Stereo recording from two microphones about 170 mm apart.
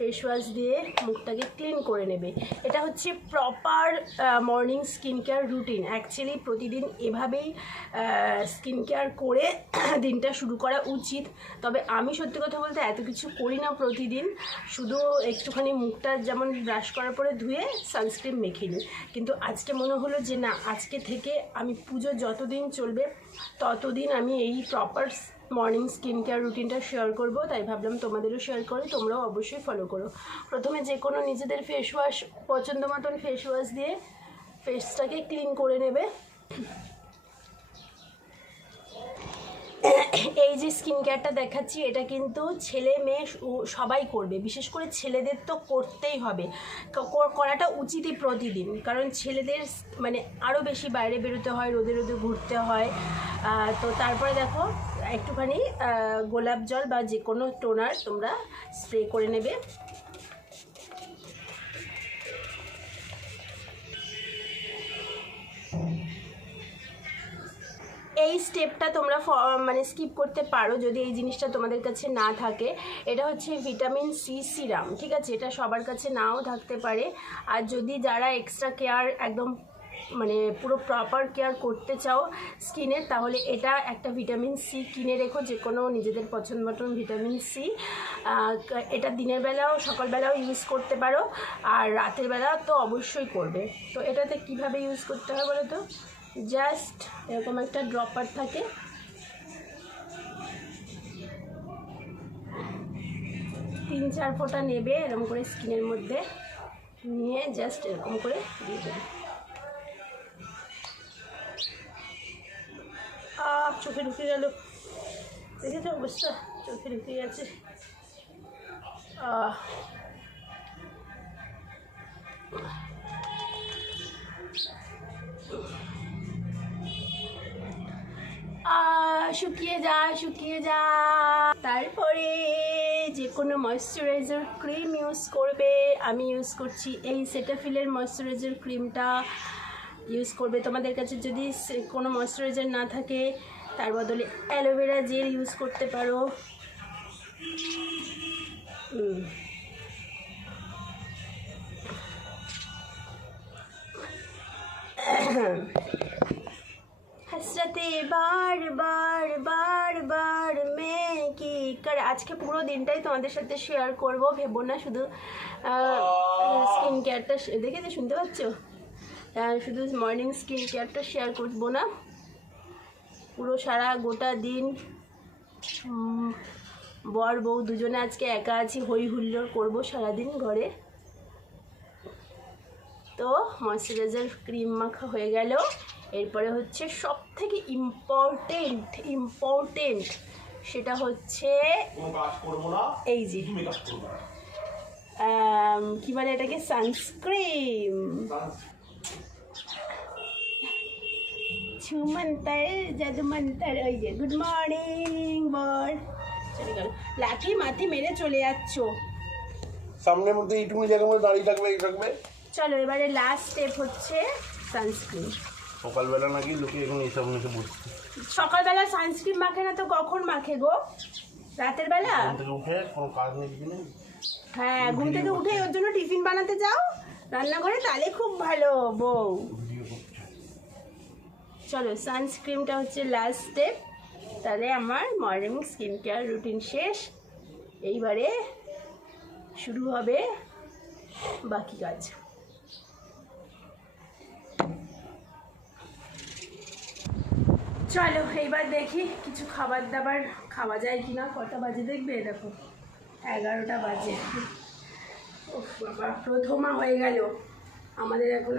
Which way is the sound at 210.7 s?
45° right (ahead or behind).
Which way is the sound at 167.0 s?
Centre (ahead or behind).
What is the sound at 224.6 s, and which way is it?
A woman's voice, 5° left (ahead or behind).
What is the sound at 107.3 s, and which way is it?
A woman's voice, 5° left (ahead or behind).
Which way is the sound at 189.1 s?
5° left (ahead or behind).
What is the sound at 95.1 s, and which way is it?
A woman's voice, 5° left (ahead or behind).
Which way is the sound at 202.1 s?
Centre (ahead or behind).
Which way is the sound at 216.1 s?
25° right (ahead or behind).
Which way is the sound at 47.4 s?
Centre (ahead or behind).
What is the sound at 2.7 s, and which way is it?
A woman's voice, 10° left (ahead or behind).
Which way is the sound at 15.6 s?
5° left (ahead or behind).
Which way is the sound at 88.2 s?
5° left (ahead or behind).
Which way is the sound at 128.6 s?
5° left (ahead or behind).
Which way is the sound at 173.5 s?
5° left (ahead or behind).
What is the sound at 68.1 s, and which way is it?
A woman's voice, centre (ahead or behind).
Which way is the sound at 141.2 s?
5° left (ahead or behind).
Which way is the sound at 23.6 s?
5° left (ahead or behind).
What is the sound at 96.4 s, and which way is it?
A woman's voice, 5° left (ahead or behind).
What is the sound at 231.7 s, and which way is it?
A woman's voice, 5° left (ahead or behind).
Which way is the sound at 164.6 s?
5° left (ahead or behind).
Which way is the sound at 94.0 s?
5° left (ahead or behind).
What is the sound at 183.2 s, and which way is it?
A woman's voice, 5° left (ahead or behind).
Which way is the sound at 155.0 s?
10° left (ahead or behind).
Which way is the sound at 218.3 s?
10° left (ahead or behind).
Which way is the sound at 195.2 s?
5° left (ahead or behind).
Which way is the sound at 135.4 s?
5° left (ahead or behind).